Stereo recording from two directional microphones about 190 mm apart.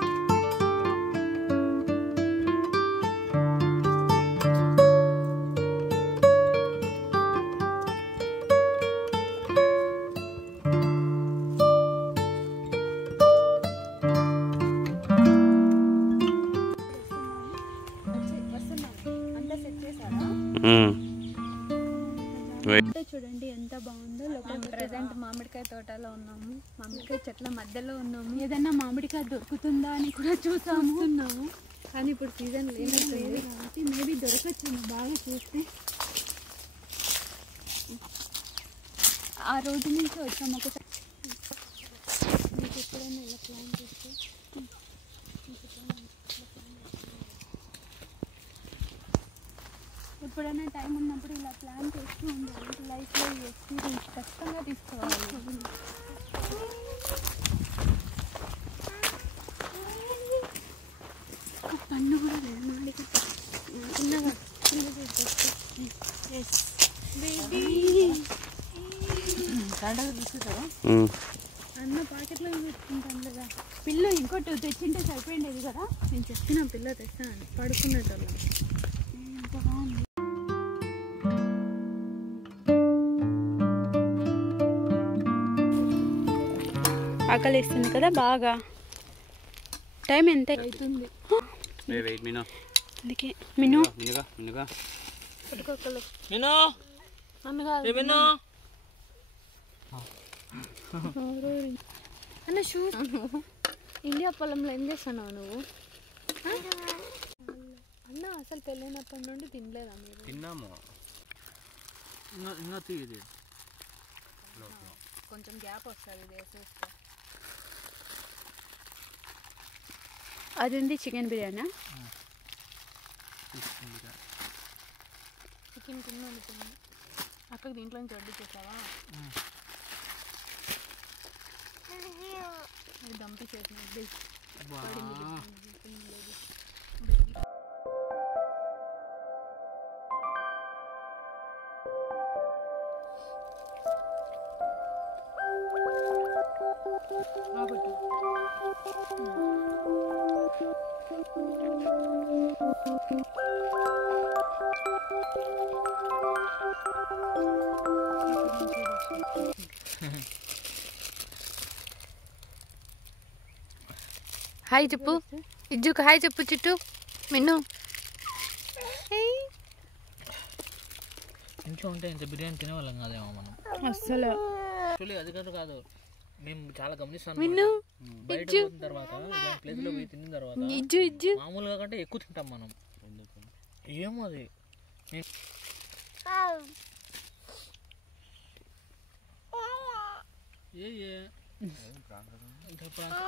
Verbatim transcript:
చూడండి ఎంత బాగుందో. ప్రెసెంట్ మామిడికాయ తోటలో ఉన్నాము, మామిడికాయ చెట్ల మధ్యలో ఉన్నాము. ఏదైనా మామిడికాయ దొరుకుతుందా అని కూడా చూస్తున్నాము, కానీ ఇప్పుడు సీజన్ లేదు కాబట్టి మేబీ దొరకచ్చు బాగా చూస్తే. ఆ రోడ్డు నుంచి వచ్చాము ఒకసారి. మీకు ఎప్పుడైనా ఇలా ప్లాన్ చేస్తే ఎప్పుడైనా టైం ఉన్నప్పుడు ఇలా ప్లాన్ చేస్తూ ఉండాలి. లైఫ్లో ఈ ఎక్స్పీరియన్స్ ఖచ్చితంగా తీసుకోవాలి. పన్ను కూడా లేదు మామిడికి చిన్నగా అన్న పాకెట్లో పెట్టుకుంటాను కదా. పిల్ల ఇంకోటి తెచ్చింటే సరిపోయిండేది కదా. నేను చెప్పిన పిల్ల తెస్తాను పడుకునేటోళ్ళు. ఎంత బాగుంది. ఆకలి వేస్తుంది కదా బాగా. టైం ఎంత అవుతుంది? అందుకే మిను అన్న షూ. ఇండియా పొలంలో ఏం చేస్తున్నావు నువ్వు? అన్న అసలు పెళ్ళైనప్పటి నుండి తినలేదా మీరు? తిన్నాము. కొంచెం గ్యాప్ వస్తుంది ఇది వేసేస్తే. అదేంటి చికెన్ బిర్యానా? చికెన్ తిన్న వండుతుంది. అక్కడికి దీంట్లో నుంచి వడ్డీ చేసావా? దంపి చేసిన హాయ్ చెప్పు ఇజ్జుకు. హాయ్ చెప్పు చిట్టు. మిన్ను ఇంట్లో ఉంటే ఇంత బిర్యానీ తినేవాళ్ళం కాదేమో మనం అసలు. అది కాదు కాదు మేము చాలా గమనిస్తాం. బయట తర్వాత ప్లేస్ లో తిన్న తర్వాత మామూలుగా కంటే ఎక్కువ తింటాం మనం. ఏమో అది ఏ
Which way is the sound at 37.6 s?
30° right (ahead or behind).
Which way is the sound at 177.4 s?
25° left (ahead or behind).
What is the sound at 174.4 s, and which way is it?
Cat, 20° left (ahead or behind).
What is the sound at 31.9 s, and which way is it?
Speech, 45° right (ahead or behind).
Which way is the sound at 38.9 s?
5° right (ahead or behind).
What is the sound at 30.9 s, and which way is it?
Speech, 25° right (ahead or behind).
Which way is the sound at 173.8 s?
45° right (ahead or behind).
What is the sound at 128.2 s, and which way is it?
Speech, centre (ahead or behind).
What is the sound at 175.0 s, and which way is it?
Speech, 60° left (ahead or behind).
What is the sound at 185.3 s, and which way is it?
Crumpling, 35° left (ahead or behind).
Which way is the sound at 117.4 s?
15° right (ahead or behind).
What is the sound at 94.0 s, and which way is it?
Speech, 35° left (ahead or behind).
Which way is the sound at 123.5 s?
15° right (ahead or behind).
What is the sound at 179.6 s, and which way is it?
Speech, 60° left (ahead or behind).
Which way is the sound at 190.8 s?
60° left (ahead or behind).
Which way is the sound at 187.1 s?
25° left (ahead or behind).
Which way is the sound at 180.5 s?
25° left (ahead or behind).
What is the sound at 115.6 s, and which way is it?
Speech, 55° left (ahead or behind).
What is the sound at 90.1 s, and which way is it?
Speech, centre (ahead or behind).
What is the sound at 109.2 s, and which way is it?
Speech, 40° left (ahead or behind).